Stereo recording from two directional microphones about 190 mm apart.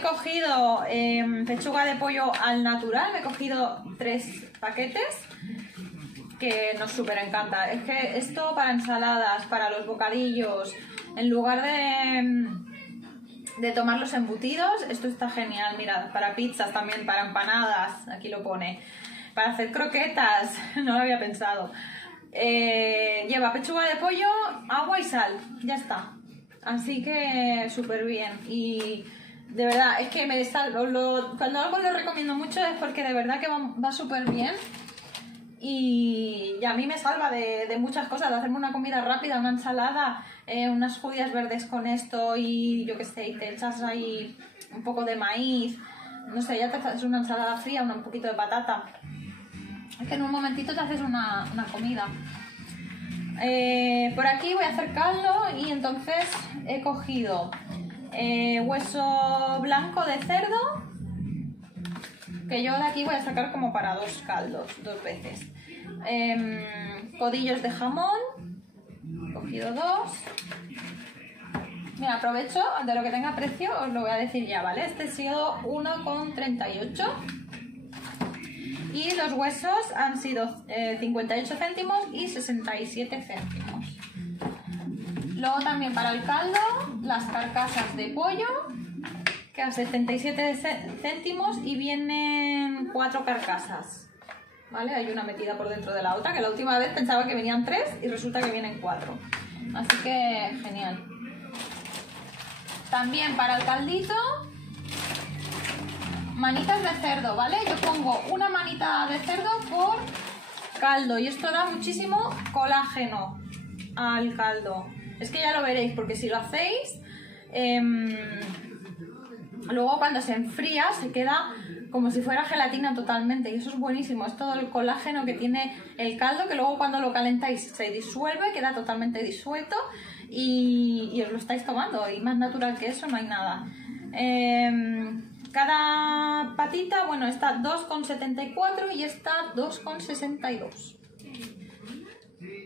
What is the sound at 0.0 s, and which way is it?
Speech, centre (ahead or behind).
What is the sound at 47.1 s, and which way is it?
A woman's voice, 15° right (ahead or behind).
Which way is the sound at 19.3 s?
15° right (ahead or behind).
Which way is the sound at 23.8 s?
10° right (ahead or behind).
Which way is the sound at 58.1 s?
10° right (ahead or behind).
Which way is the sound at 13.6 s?
10° right (ahead or behind).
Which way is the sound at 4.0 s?
10° right (ahead or behind).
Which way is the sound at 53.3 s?
5° right (ahead or behind).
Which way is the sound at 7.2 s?
10° right (ahead or behind).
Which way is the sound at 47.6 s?
15° right (ahead or behind).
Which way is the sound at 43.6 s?
15° right (ahead or behind).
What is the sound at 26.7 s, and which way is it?
A woman's voice, 15° right (ahead or behind).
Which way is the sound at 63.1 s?
5° right (ahead or behind).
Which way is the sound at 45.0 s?
15° right (ahead or behind).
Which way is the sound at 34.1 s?
20° left (ahead or behind).